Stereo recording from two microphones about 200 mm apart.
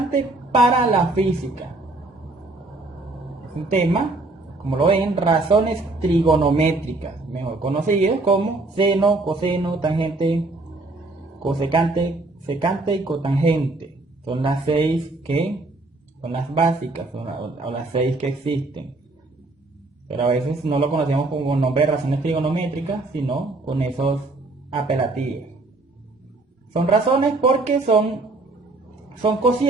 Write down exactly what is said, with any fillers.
para la física. Es un tema, como lo ven, razones trigonométricas, mejor conocidos como seno, coseno, tangente, cosecante, secante y cotangente. Son las seis que son las básicas, son las, o las seis que existen. Pero a veces no lo conocemos como nombre de razones trigonométricas, sino con esos apelativos. Son razones porque son, son cocientes.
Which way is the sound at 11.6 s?
25° right (ahead or behind).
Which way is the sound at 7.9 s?
30° right (ahead or behind).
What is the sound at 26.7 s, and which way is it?
A man's voice, 25° right (ahead or behind).